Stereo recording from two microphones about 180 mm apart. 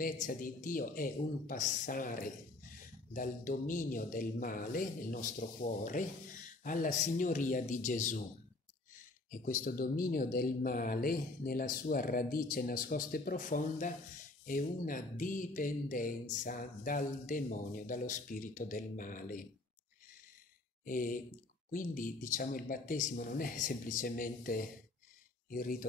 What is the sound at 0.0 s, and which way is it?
Speech, 50° left (ahead or behind).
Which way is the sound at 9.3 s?
45° left (ahead or behind).